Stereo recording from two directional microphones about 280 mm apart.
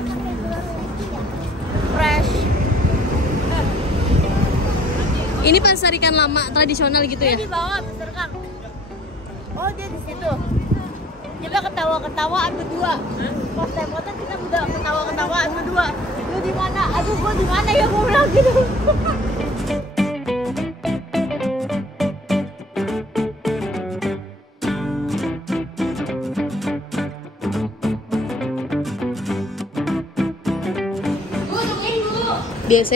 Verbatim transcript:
Fresh. Ini pasar ikan lama tradisional gitu ya? Dia di bawah pasar ikan. Oh dia di situ. Kita ketawa-ketawaan berdua. Pas tempotan kita udah ketawa-ketawaan berdua. Lu di mana? Aduh gua di mana ya gua bilang gitu. Biasanya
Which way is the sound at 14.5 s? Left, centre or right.
Centre.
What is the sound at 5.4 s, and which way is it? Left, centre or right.
A woman's voice, left.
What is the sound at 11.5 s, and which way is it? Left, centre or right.
Speech, centre.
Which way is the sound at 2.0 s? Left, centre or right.
Centre.